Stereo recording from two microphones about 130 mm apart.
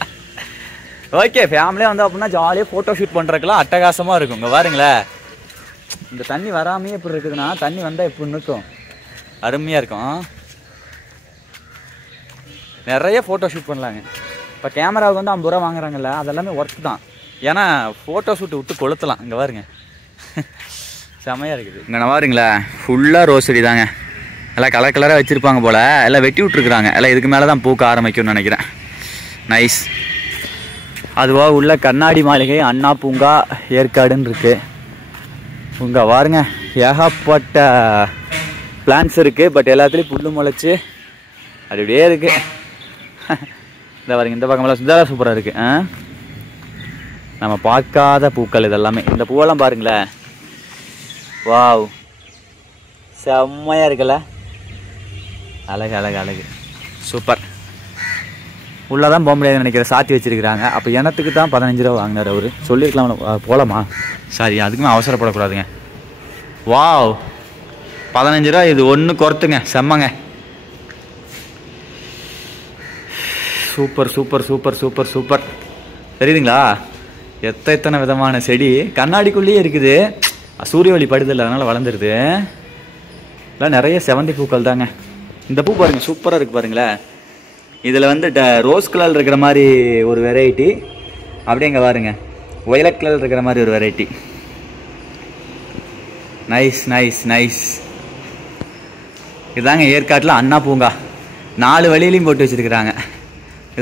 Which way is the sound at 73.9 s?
15° right (ahead or behind).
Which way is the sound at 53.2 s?
10° right (ahead or behind).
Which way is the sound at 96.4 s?
10° right (ahead or behind).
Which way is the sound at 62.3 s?
30° right (ahead or behind).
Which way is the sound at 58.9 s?
20° right (ahead or behind).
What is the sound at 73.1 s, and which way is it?
Snort, 15° right (ahead or behind).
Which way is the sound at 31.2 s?
15° right (ahead or behind).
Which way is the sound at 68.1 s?
5° right (ahead or behind).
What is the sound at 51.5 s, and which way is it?
Speech, 15° right (ahead or behind).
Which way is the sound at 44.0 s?
5° right (ahead or behind).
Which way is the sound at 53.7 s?
25° right (ahead or behind).